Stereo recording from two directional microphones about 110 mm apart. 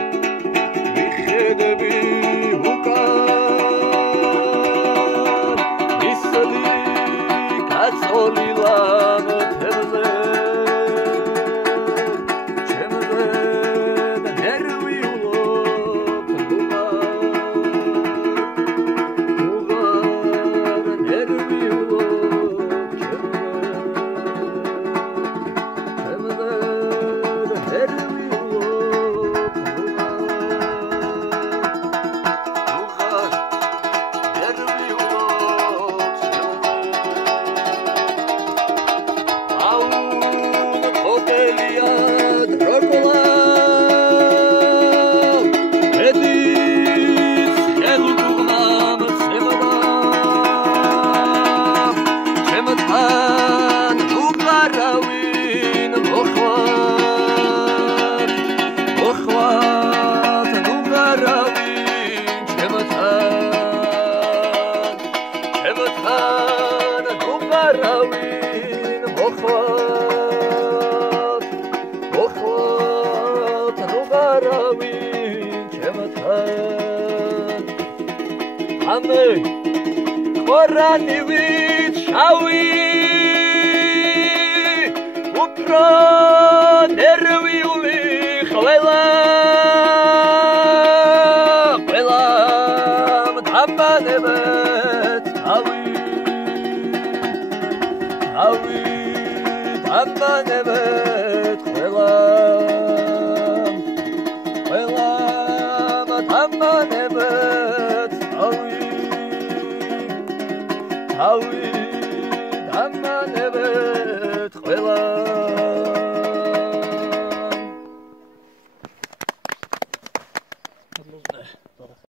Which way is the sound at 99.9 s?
30° right (ahead or behind).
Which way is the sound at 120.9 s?
25° left (ahead or behind).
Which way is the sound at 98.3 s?
25° right (ahead or behind).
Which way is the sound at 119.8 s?
40° left (ahead or behind).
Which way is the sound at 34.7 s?
40° right (ahead or behind).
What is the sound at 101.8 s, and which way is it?
Music, 30° right (ahead or behind).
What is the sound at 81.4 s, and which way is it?
Music, 10° right (ahead or behind).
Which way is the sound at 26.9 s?
35° right (ahead or behind).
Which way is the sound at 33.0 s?
30° right (ahead or behind).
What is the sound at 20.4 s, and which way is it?
Music, 20° left (ahead or behind).